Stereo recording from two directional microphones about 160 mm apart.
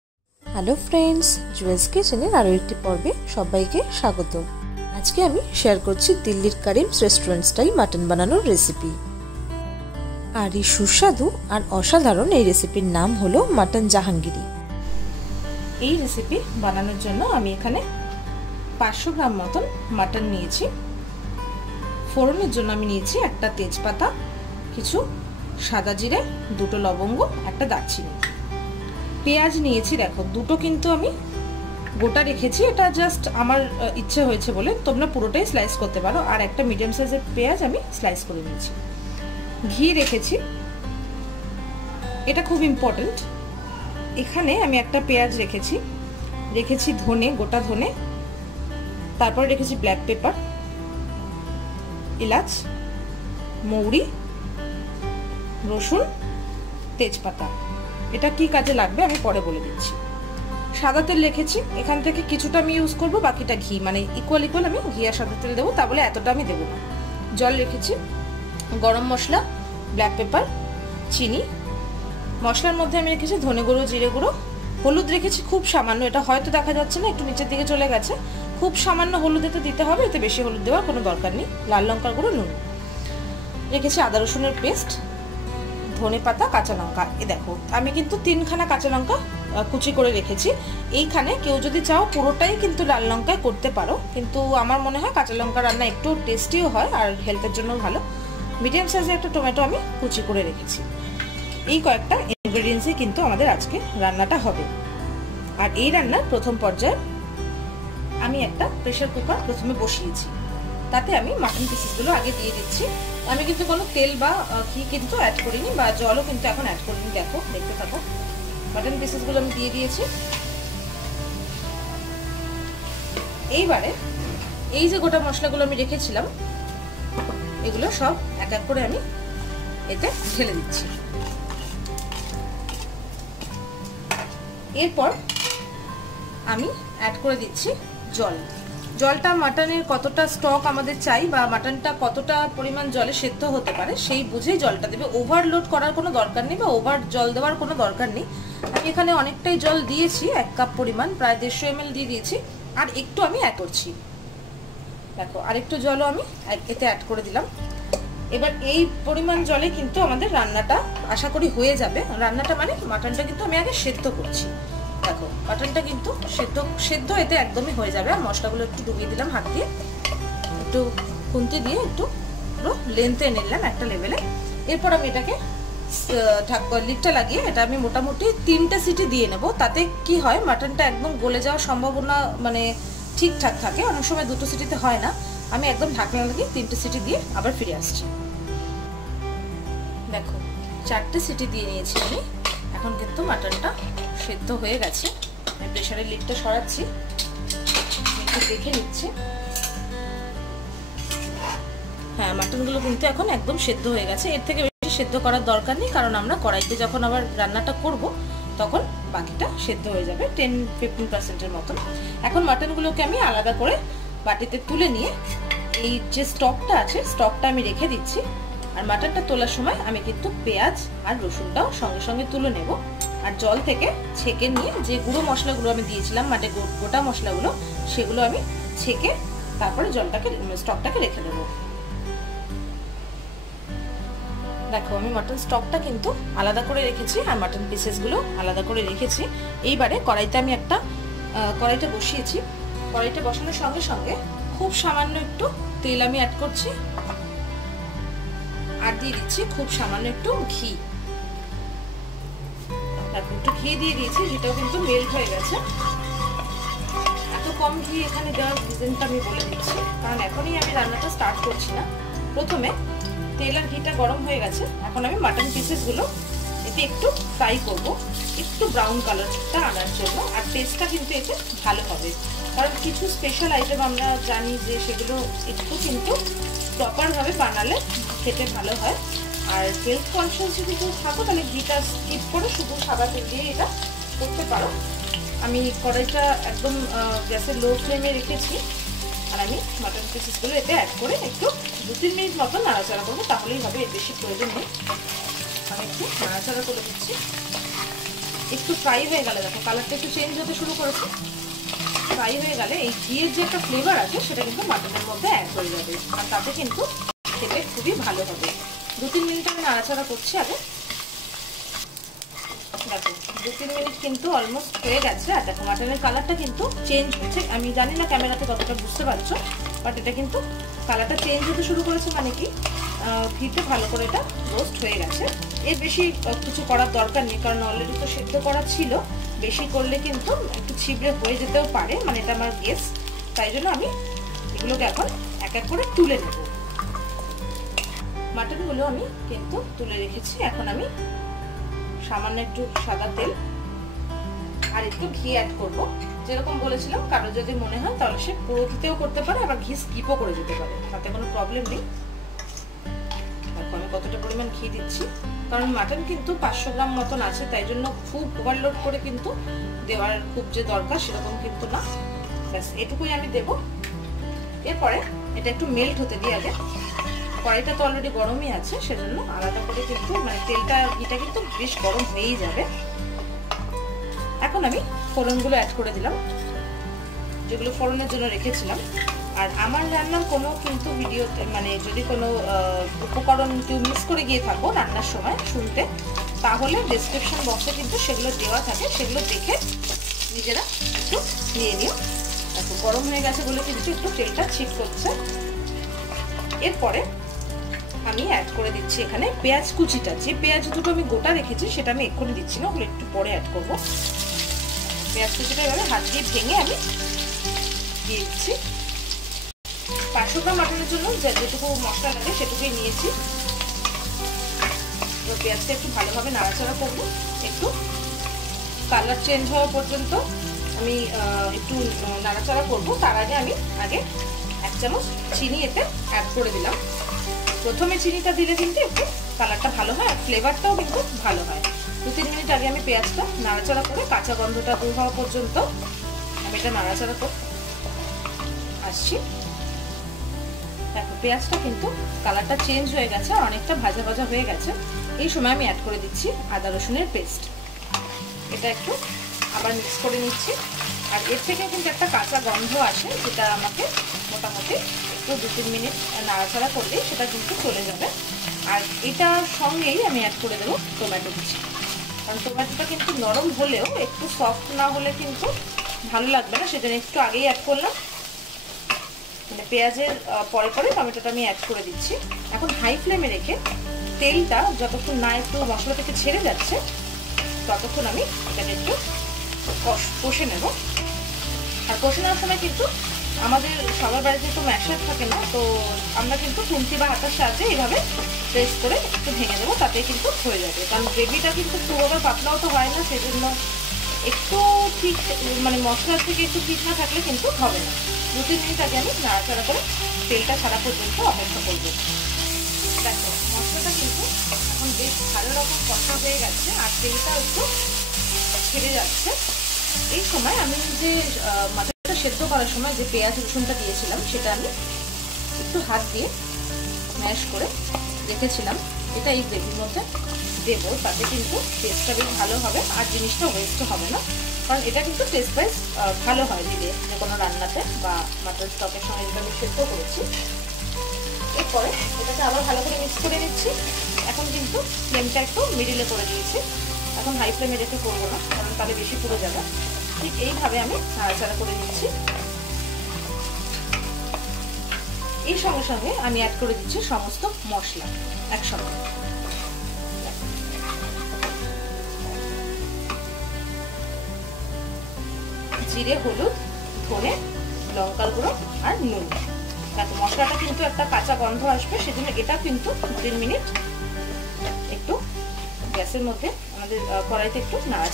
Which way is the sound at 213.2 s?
40° left (ahead or behind).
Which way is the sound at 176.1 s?
25° left (ahead or behind).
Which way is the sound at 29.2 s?
40° left (ahead or behind).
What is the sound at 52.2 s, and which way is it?
Speech, 45° left (ahead or behind).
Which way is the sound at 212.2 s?
35° left (ahead or behind).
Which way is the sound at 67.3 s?
30° left (ahead or behind).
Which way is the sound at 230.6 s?
30° left (ahead or behind).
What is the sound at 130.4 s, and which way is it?
A woman's voice, 20° left (ahead or behind).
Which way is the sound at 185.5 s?
25° left (ahead or behind).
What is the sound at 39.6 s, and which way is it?
A woman's voice, 45° left (ahead or behind).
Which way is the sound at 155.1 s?
30° left (ahead or behind).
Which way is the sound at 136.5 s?
30° left (ahead or behind).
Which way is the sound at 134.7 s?
35° left (ahead or behind).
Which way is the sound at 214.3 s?
35° left (ahead or behind).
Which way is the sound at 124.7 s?
30° left (ahead or behind).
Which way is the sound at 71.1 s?
30° left (ahead or behind).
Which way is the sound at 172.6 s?
25° left (ahead or behind).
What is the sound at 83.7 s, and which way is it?
A woman's voice, 30° left (ahead or behind).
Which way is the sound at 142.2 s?
35° left (ahead or behind).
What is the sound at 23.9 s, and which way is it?
A woman's voice, 35° left (ahead or behind).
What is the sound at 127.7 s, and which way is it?
A woman's voice, 25° left (ahead or behind).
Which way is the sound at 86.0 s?
15° left (ahead or behind).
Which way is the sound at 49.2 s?
35° left (ahead or behind).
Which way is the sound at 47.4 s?
40° left (ahead or behind).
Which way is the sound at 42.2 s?
40° left (ahead or behind).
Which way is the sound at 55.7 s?
45° left (ahead or behind).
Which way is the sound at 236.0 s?
20° left (ahead or behind).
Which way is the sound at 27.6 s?
35° left (ahead or behind).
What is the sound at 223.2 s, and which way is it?
Speech, 35° left (ahead or behind).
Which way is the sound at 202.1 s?
40° left (ahead or behind).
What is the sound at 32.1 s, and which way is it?
A woman's voice, 35° left (ahead or behind).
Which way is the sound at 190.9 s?
30° left (ahead or behind).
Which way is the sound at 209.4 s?
40° left (ahead or behind).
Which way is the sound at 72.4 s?
30° left (ahead or behind).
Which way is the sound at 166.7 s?
30° left (ahead or behind).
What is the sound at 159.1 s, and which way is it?
A woman's voice, 40° left (ahead or behind).